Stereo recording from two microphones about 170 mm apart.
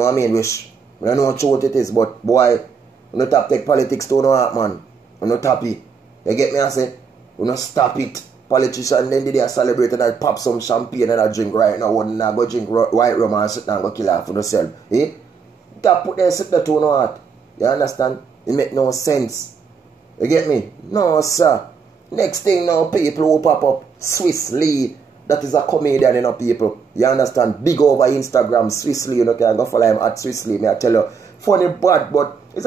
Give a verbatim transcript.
I mean, wish. I don't know how true it is, but boy, we don't tap take politics to no heart, man. We don't tap it. You get me, I say? We don't stop it. Politicians, then they celebrate and I pop some champagne and I drink right now. Wouldn't I go drink white rum and sit down and go kill her for themselves? Eh? That put their sit there to no heart. You understand? It make no sense. You get me? No, sir. Next thing now, people who pop up. Swiss Lee. That is a comedian, you know, people. You understand? Big over Instagram. Swiss Lee, you know, can go follow him at Swiss Lee. Me I tell you. Funny bad, but it's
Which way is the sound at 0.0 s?
15° left (ahead or behind).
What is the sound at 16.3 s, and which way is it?
Speech, 20° left (ahead or behind).